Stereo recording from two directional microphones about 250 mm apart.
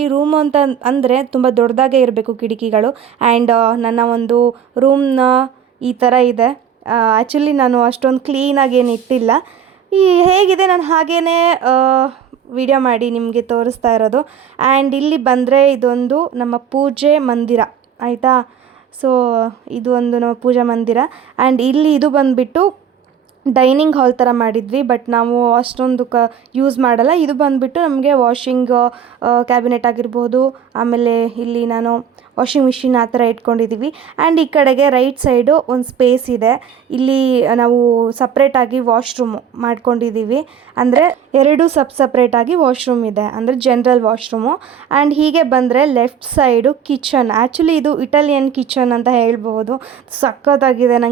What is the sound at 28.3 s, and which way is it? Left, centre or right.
Speech, centre.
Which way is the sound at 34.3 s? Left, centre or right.
Right.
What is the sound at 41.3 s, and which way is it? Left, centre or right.
Speech, right.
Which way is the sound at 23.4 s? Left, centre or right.
Right.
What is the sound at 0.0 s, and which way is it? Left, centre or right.
Speech, right.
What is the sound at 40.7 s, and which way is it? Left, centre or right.
A woman's voice, centre.